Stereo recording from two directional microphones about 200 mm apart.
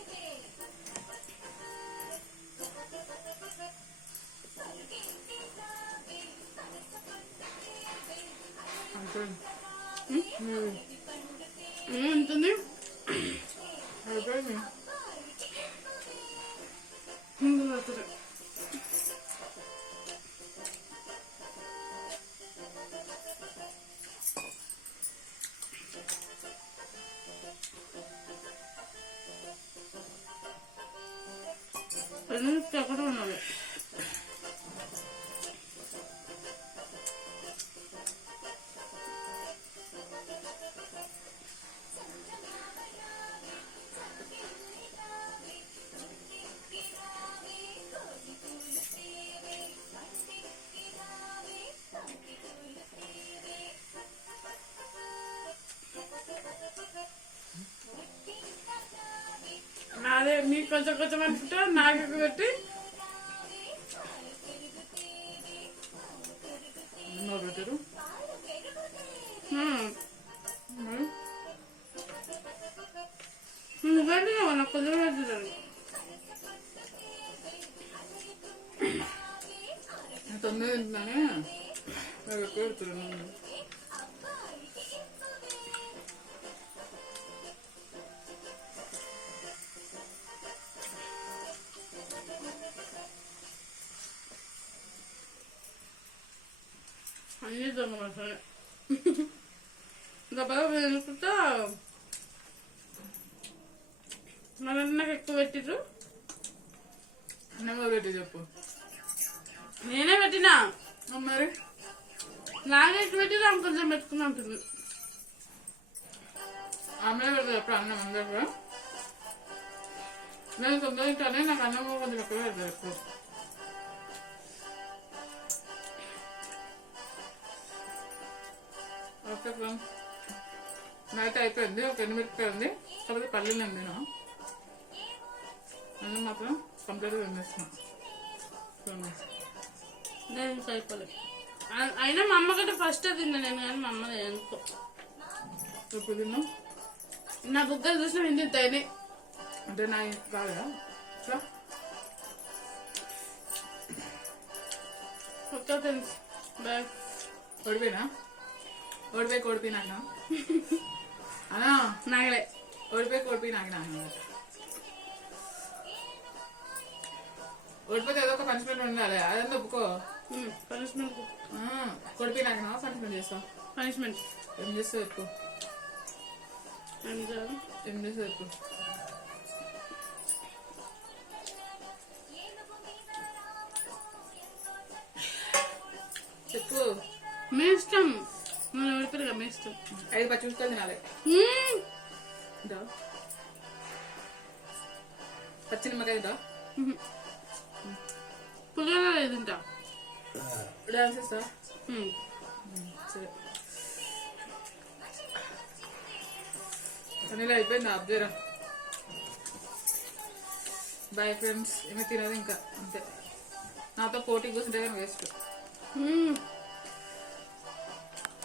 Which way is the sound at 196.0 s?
15° left (ahead or behind).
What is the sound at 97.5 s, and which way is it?
Speech, centre (ahead or behind).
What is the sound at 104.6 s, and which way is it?
Speech, centre (ahead or behind).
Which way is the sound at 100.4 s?
Centre (ahead or behind).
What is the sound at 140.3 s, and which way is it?
A woman's voice, centre (ahead or behind).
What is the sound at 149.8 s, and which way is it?
A woman's voice, 20° left (ahead or behind).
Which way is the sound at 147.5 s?
Centre (ahead or behind).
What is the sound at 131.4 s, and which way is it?
A woman's voice, 20° left (ahead or behind).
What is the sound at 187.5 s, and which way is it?
Speech, centre (ahead or behind).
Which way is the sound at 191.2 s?
Centre (ahead or behind).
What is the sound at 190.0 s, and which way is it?
Speech, 20° left (ahead or behind).